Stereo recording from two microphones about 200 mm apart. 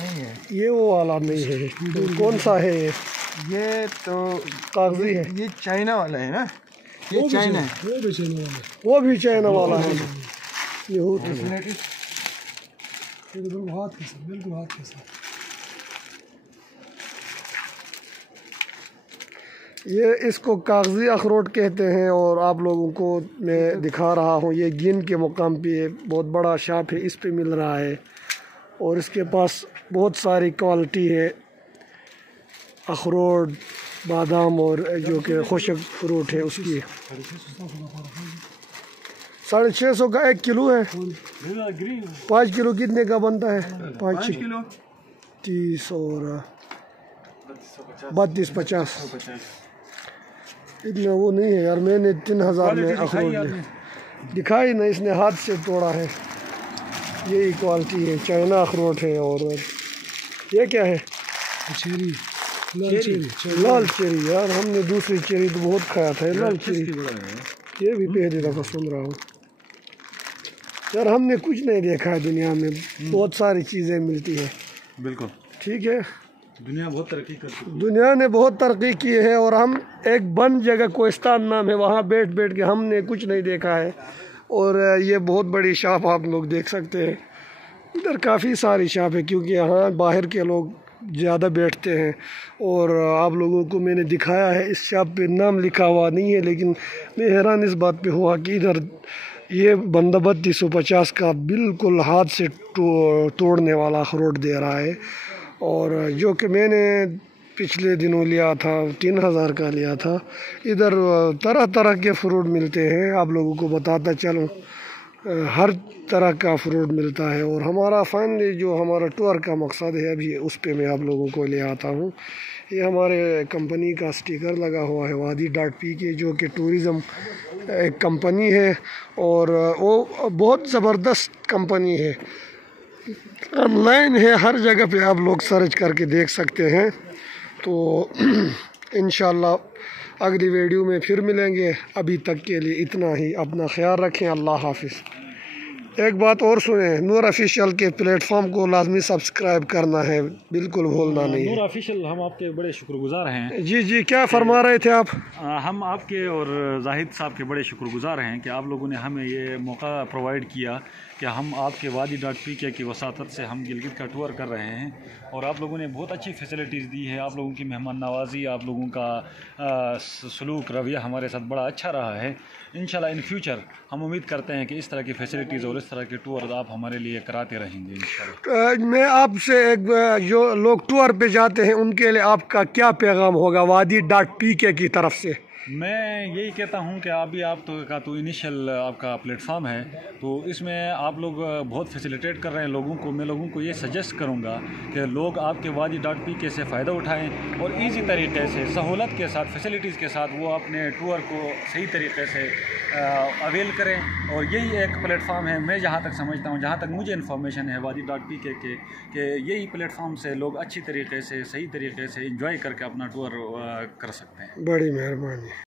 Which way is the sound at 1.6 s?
5° right (ahead or behind).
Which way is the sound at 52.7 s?
Centre (ahead or behind).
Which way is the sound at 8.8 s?
10° right (ahead or behind).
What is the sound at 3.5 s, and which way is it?
Speech, 15° left (ahead or behind).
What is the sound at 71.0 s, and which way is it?
Speech, 5° right (ahead or behind).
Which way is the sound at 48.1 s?
20° right (ahead or behind).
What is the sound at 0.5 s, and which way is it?
Speech, 15° right (ahead or behind).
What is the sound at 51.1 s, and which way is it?
Speech, 20° right (ahead or behind).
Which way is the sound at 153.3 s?
Centre (ahead or behind).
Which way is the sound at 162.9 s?
Centre (ahead or behind).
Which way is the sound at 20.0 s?
5° right (ahead or behind).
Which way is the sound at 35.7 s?
10° left (ahead or behind).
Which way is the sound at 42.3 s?
15° right (ahead or behind).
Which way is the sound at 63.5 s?
10° right (ahead or behind).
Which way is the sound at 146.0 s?
5° right (ahead or behind).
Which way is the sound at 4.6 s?
10° right (ahead or behind).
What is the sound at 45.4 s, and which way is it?
Speech, 20° right (ahead or behind).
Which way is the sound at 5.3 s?
10° left (ahead or behind).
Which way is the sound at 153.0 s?
15° left (ahead or behind).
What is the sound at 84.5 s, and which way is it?
Speech, 20° right (ahead or behind).